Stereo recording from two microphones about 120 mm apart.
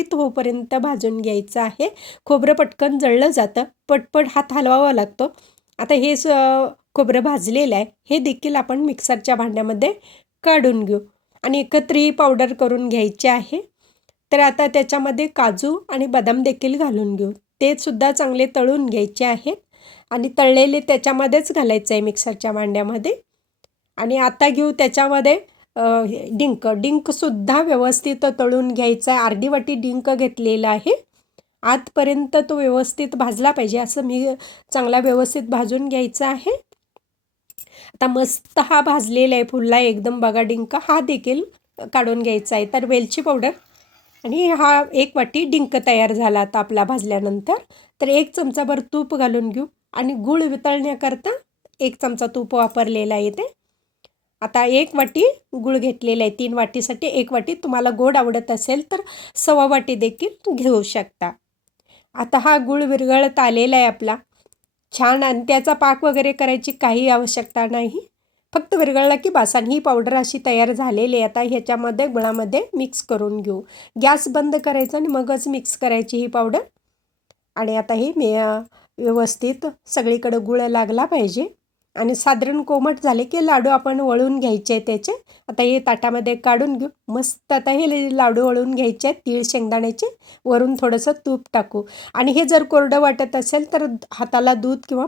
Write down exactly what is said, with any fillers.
होईपर्यंत भाजून घ्यायचं आहे. खोबरं पटकन जळलं जातं, पटपट हात हलवावा लागतो. आता हे स खोबरं भाजलेलं आहे, हे देखील आपण मिक्सरच्या भांड्यामध्ये काढून घेऊ आणि एकत्र ही पावडर करून घ्यायची आहे. तर आता त्याच्यामध्ये काजू आणि बदाम देखील घालून घेऊ. ते सुद्धा चांगले तळून घ्यायचे आहेत आणि तळलेले त्याच्यामध्येच घालायचं आहे मिक्सरच्या भांड्यामध्ये. आणि आता घेऊ त्याच्यामध्ये डिंक. डिंकसुद्धा व्यवस्थित तळून घ्यायचा आहे. अर्धी वाटी डिंक घेतलेला आहे. आतपर्यंत तो व्यवस्थित भाजला पाहिजे, असं मी चांगला व्यवस्थित भाजून घ्यायचा आहे. आता मस्त हा भाजलेला आहे, फुलला एकदम बघा डिंक. हा देखील काढून घ्यायचा आहे. तर वेलची पावडर आणि हा एक वाटी डिंक तयार झाला आता आपला भाजल्यानंतर. तर एक चमचाभर तूप घालून घेऊ आणि गूळ वितळण्याकरता एक चमचा तूप वापरलेला आहे ते. आता एक वाटी गूळ घेतलेला आहे. तीन वाटीसाठी एक वाटी, तुम्हाला गोड आवडत असेल तर सव्वा वाटी देखील घेऊ शकता. आता हा गूळ विरघळत आलेला आहे आपला छान आणि त्याचा पाक वगैरे करायची काही आवश्यकता नाही, फक्त विरघळला की बास. आणि ही पावडर अशी तयार झालेली आहे. आता ह्याच्यामध्ये गुळामध्ये मिक्स करून घेऊ. गॅस बंद करायचा आणि मगच मिक्स करायची ही पावडर. आणि आता ही मे व्यवस्थित सगळीकडे गुळ लागला पाहिजे आणि साधारण कोमट झाले की लाडू आपण वळून घ्यायचे त्याचे. आता हे ताटामध्ये काढून घेऊ. मस्त आता हे लाडू वळून घ्यायचे आहेत तीळ शेंगदाण्याचे. वरून थोडंसं तूप टाकू आणि हे जर कोरडं वाटत असेल तर हाताला दूध किंवा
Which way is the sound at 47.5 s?
45° left (ahead or behind).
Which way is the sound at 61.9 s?
40° left (ahead or behind).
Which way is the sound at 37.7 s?
55° left (ahead or behind).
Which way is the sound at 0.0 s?
55° left (ahead or behind).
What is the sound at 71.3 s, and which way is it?
A woman's voice, 40° left (ahead or behind).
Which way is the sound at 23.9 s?
50° left (ahead or behind).